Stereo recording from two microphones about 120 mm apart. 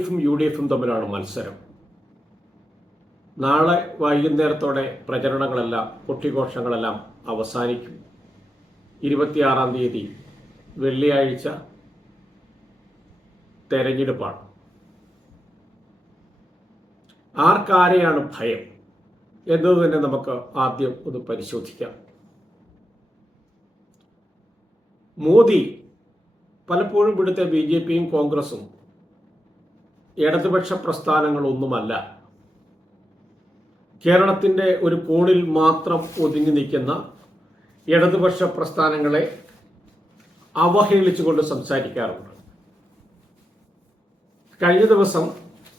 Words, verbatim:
U D എഫും തമ്മിലാണ് മത്സരം. നാളെ വൈകുന്നേരത്തോടെ പ്രചരണങ്ങളെല്ലാം കൊട്ടിഘോഷങ്ങളെല്ലാം അവസാനിക്കും. ഇരുപത്തിയാറാം തീയതി വെള്ളിയാഴ്ച തെരഞ്ഞെടുപ്പാണ്. ആർക്കാരെയാണ് ഭയം എന്നത് തന്നെ നമുക്ക് ആദ്യം ഒന്ന് പരിശോധിക്കാം. മോദി പലപ്പോഴും ഇവിടുത്തെ ബി ജെ പിയും കോൺഗ്രസും ഇടതുപക്ഷ പ്രസ്ഥാനങ്ങളൊന്നുമല്ല, കേരളത്തിൻ്റെ ഒരു കോണിൽ മാത്രം ഒതുങ്ങി നിൽക്കുന്ന ഇടതുപക്ഷ പ്രസ്ഥാനങ്ങളെ അവഹേളിച്ചുകൊണ്ട് സംസാരിക്കാറുണ്ട്. കഴിഞ്ഞ ദിവസം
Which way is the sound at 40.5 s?
10° right (ahead or behind).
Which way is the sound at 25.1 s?
Centre (ahead or behind).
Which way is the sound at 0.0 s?
5° right (ahead or behind).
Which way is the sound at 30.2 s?
Centre (ahead or behind).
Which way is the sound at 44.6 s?
10° right (ahead or behind).